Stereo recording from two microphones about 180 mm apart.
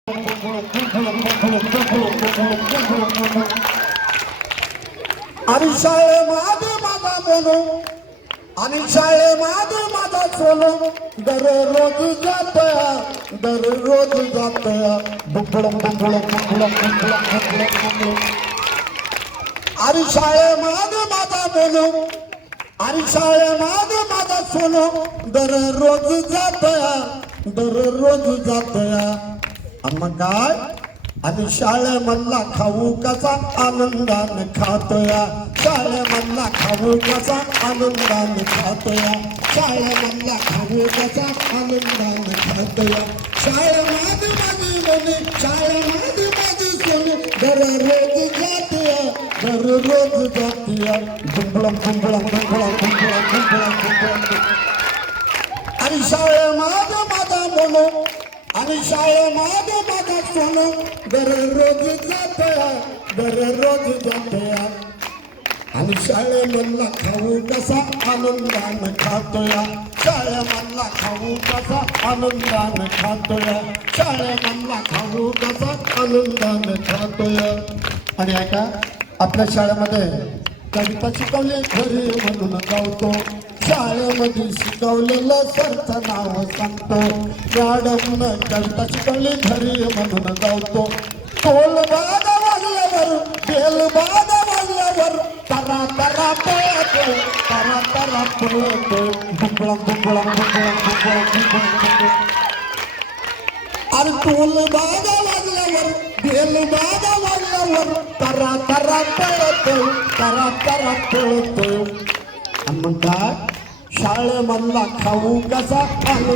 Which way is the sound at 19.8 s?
5° left (ahead or behind).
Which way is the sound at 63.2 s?
65° left (ahead or behind).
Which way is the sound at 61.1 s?
70° left (ahead or behind).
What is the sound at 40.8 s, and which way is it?
Speech, 65° right (ahead or behind).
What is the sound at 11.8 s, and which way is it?
A man's voice, 10° left (ahead or behind).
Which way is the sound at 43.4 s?
75° right (ahead or behind).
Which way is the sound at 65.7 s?
70° left (ahead or behind).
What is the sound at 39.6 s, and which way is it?
Speech, 45° right (ahead or behind).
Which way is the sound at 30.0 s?
5° left (ahead or behind).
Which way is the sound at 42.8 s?
70° right (ahead or behind).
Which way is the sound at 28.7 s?
5° left (ahead or behind).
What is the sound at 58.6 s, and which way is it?
Speech, 40° left (ahead or behind).